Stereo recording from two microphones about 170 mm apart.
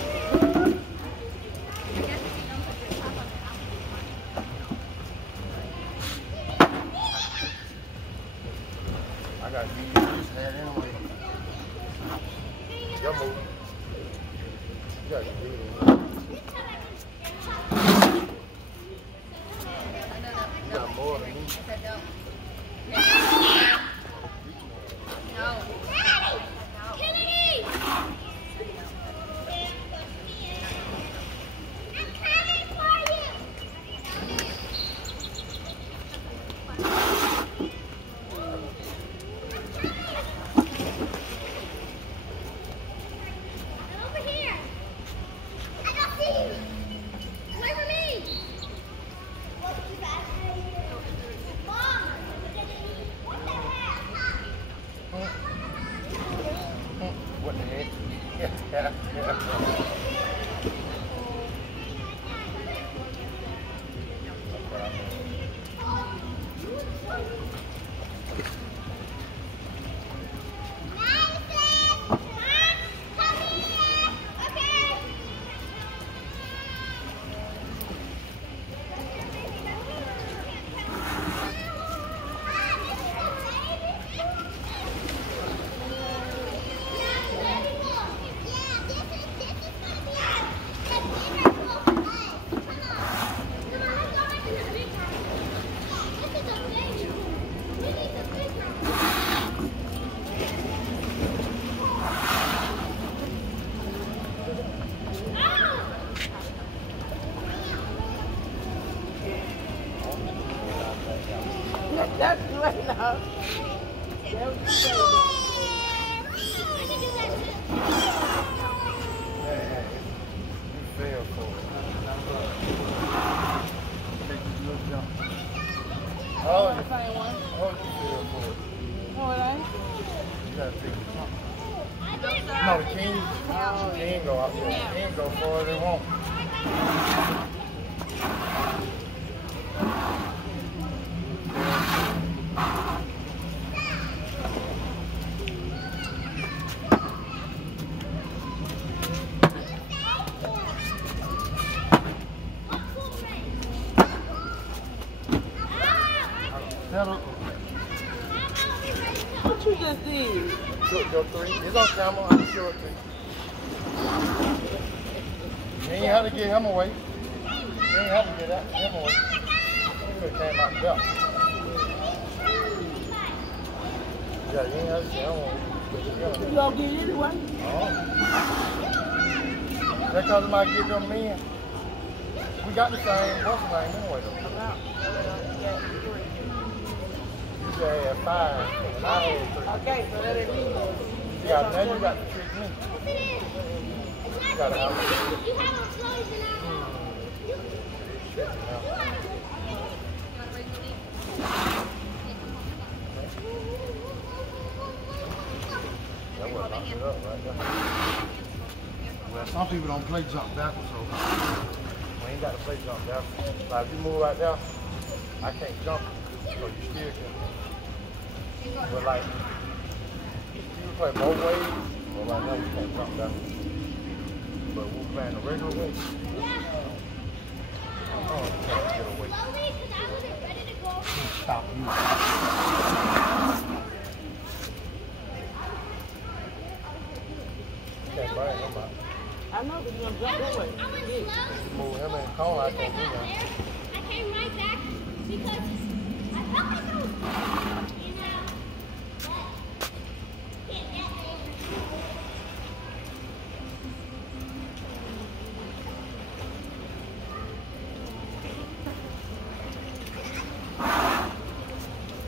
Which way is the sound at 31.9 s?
50° left (ahead or behind).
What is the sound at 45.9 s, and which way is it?
Children playing, 50° left (ahead or behind).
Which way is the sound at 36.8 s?
20° right (ahead or behind).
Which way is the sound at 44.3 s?
50° left (ahead or behind).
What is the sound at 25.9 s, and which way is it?
Children playing, 50° left (ahead or behind).